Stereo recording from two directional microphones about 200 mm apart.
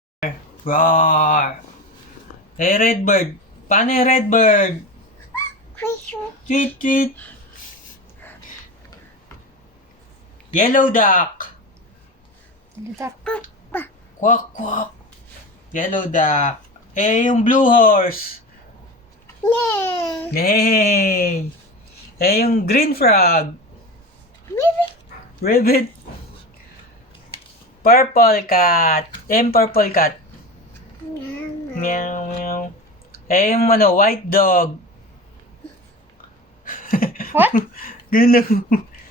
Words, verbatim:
Roar! Eh, Redbird. Paano yung Redbird? Tweet, tweet. Yellow duck. Duck. Quack, quack. Yellow duck. Eh, yung blue horse. Neigh. Neigh. Eh, yung green frog. Ribbit. Ribbit. Purple cat. Eh, yung purple cat. Meow. Meow, meow. Eh, yung ano, white dog. What? Ganun.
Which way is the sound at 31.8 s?
45° left (ahead or behind).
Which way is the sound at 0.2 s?
45° left (ahead or behind).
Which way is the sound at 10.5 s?
40° left (ahead or behind).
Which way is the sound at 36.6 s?
45° left (ahead or behind).